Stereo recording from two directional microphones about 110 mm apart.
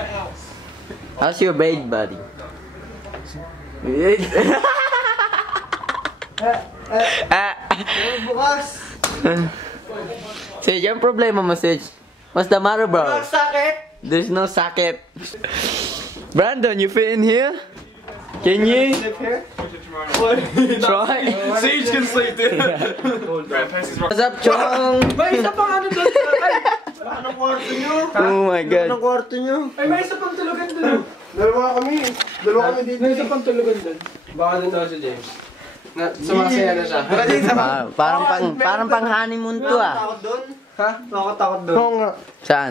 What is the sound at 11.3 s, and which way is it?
Speech, 15° right (ahead or behind).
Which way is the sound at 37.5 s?
10° left (ahead or behind).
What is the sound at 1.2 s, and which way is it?
Speech, 35° right (ahead or behind).